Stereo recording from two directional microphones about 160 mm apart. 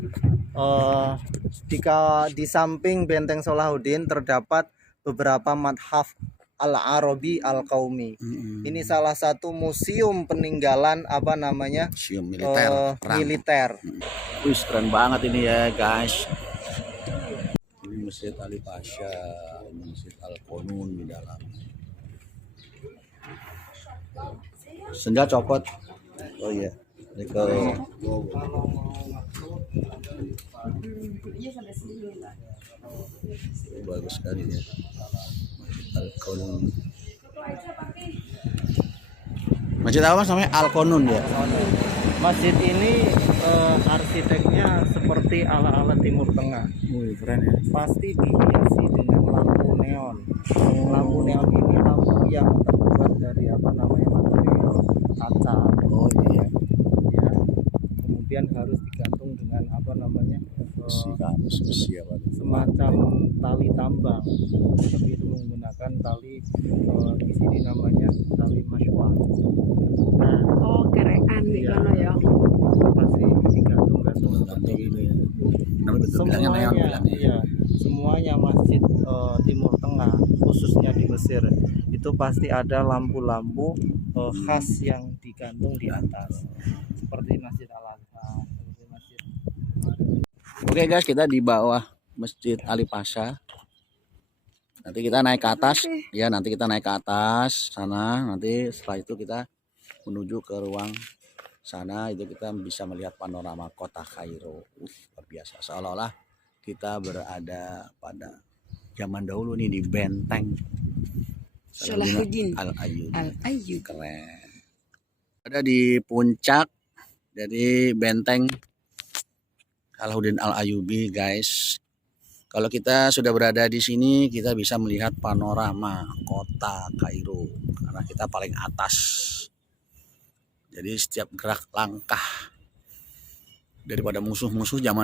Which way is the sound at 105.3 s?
5° left (ahead or behind).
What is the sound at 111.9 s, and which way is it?
Speech, 65° left (ahead or behind).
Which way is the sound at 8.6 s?
25° right (ahead or behind).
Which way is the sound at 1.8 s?
40° right (ahead or behind).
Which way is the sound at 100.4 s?
5° left (ahead or behind).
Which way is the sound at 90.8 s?
10° left (ahead or behind).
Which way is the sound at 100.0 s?
20° left (ahead or behind).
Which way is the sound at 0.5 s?
45° right (ahead or behind).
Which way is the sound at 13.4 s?
Centre (ahead or behind).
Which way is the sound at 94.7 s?
10° left (ahead or behind).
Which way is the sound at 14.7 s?
10° right (ahead or behind).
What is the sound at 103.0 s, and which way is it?
Speech, 30° left (ahead or behind).